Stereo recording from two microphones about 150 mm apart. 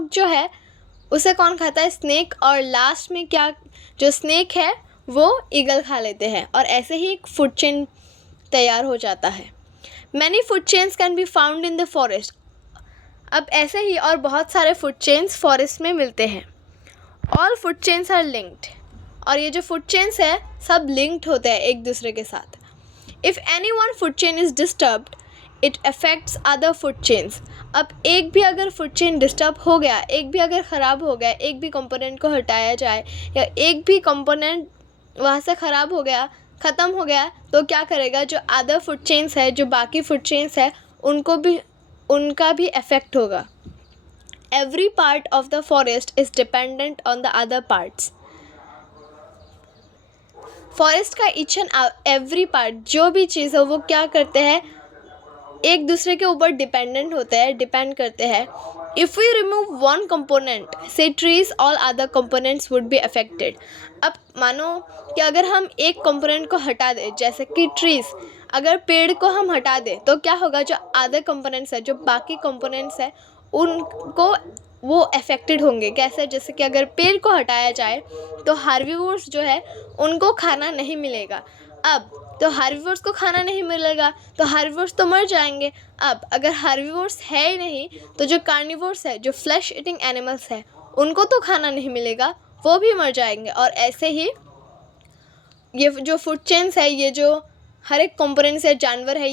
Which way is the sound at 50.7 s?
35° right (ahead or behind).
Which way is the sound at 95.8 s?
35° right (ahead or behind).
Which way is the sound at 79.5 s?
35° right (ahead or behind).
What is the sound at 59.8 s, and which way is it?
A woman's voice, 35° right (ahead or behind).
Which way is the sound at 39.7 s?
35° right (ahead or behind).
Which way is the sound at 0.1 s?
35° right (ahead or behind).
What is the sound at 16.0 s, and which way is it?
A woman's voice, 10° right (ahead or behind).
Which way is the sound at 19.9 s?
30° right (ahead or behind).